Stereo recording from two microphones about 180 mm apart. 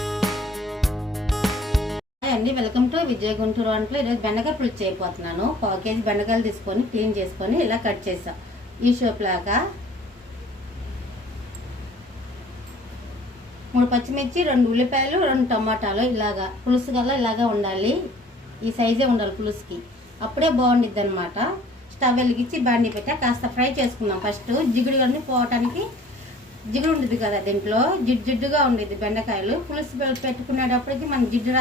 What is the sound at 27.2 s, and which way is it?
A woman's voice, 40° right (ahead or behind).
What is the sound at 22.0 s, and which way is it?
A woman's voice, 45° right (ahead or behind).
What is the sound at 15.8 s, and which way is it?
A woman's voice, 40° right (ahead or behind).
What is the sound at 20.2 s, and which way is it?
A woman's voice, 35° right (ahead or behind).